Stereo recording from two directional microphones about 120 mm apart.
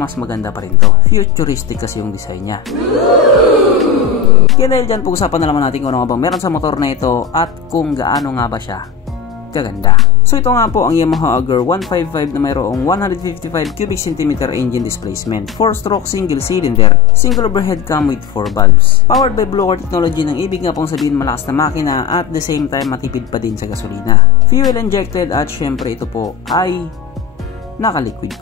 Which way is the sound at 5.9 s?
30° left (ahead or behind).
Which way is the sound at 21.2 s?
25° left (ahead or behind).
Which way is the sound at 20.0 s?
45° left (ahead or behind).